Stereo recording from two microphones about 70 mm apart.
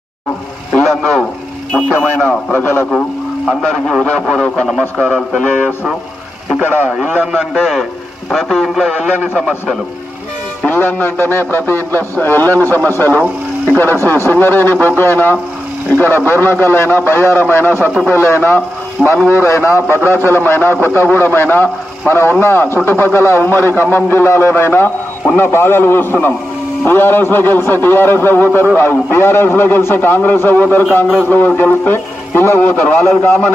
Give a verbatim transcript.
ఇల్లందు ముఖ్యమైన ప్రజలకు అందరికీ ఉదయపూర్వక నమస్కారాలు తెలియజేస్తూ, ఇక్కడ ఇల్లందంటే ప్రతి ఇంట్లో ఎల్లని సమస్యలు, ఇల్లందంటేనే ప్రతి ఇంట్లో ఎల్లని సమస్యలు. ఇక్కడ సింగరేణి బొగ్గైనా, ఇక్కడ దొర్నకల్ బయ్యారమైనా, సత్తుపల్లి, మన్గూరైనా, భద్రాచలమైనా, కొత్తగూడమైనా, మన ఉన్న చుట్టుపక్కల ఉమ్మడి ఖమ్మం జిల్లాలోనైనా ఉన్న బాధలు చూస్తున్నాం. టీఆర్ఎస్ లో గెలిస్తే టీఆర్ఎస్ లో పోతారు, టీఆర్ఎస్ లో గెలిస్తే కాంగ్రెస్ లో పోతారు, కాంగ్రెస్ లో గెలిస్తే ఇళ్ళకి పోతారు. వాళ్ళకి కామన్.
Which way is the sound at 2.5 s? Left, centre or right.
Left.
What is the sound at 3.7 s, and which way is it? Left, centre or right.
A man's voice, centre.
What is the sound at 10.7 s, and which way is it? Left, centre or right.
A man's voice, left.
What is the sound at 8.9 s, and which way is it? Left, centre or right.
Speech, right.